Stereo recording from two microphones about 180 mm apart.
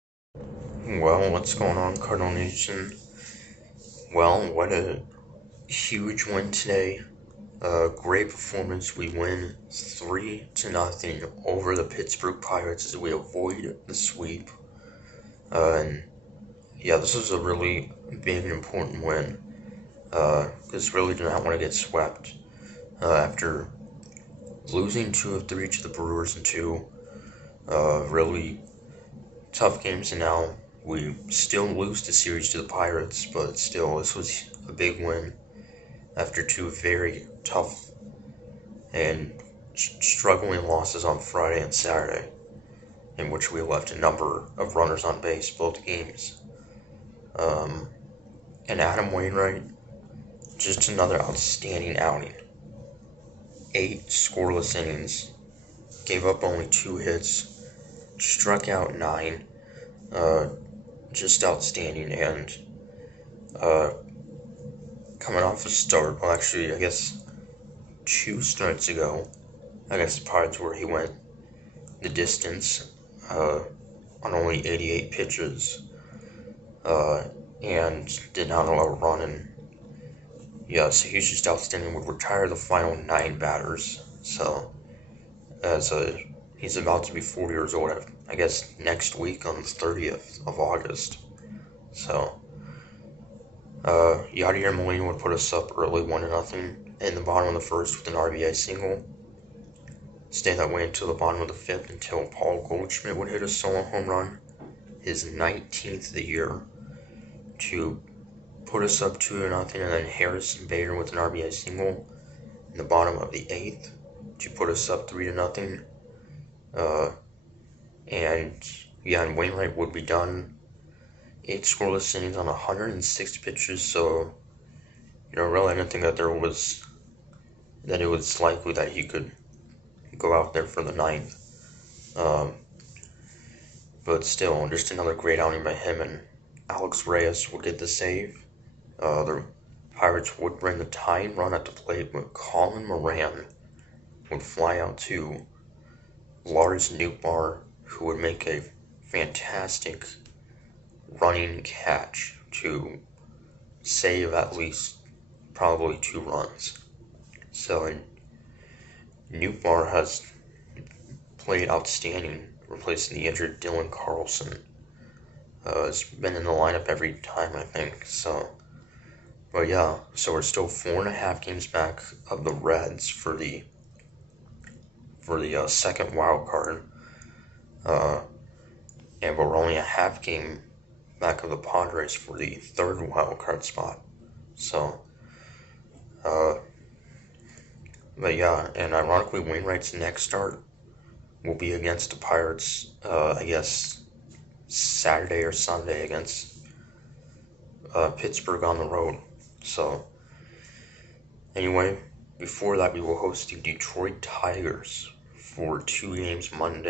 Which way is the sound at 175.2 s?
Centre (ahead or behind).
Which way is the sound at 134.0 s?
5° right (ahead or behind).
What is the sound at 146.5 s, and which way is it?
Speech, centre (ahead or behind).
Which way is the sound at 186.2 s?
Centre (ahead or behind).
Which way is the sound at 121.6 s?
5° right (ahead or behind).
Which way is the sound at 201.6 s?
5° right (ahead or behind).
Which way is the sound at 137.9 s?
5° right (ahead or behind).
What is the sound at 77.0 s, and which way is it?
Speech, 5° right (ahead or behind).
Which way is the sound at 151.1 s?
5° right (ahead or behind).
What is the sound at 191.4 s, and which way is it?
Speech, 5° right (ahead or behind).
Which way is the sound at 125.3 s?
10° right (ahead or behind).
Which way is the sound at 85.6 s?
Centre (ahead or behind).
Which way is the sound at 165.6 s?
Centre (ahead or behind).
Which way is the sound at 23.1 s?
5° right (ahead or behind).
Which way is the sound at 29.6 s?
5° right (ahead or behind).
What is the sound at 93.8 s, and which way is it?
Speech, 5° right (ahead or behind).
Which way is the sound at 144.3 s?
Centre (ahead or behind).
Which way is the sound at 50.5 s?
5° right (ahead or behind).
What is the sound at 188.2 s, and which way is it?
Speech, 5° right (ahead or behind).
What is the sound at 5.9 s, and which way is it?
Speech, 5° right (ahead or behind).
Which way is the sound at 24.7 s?
5° right (ahead or behind).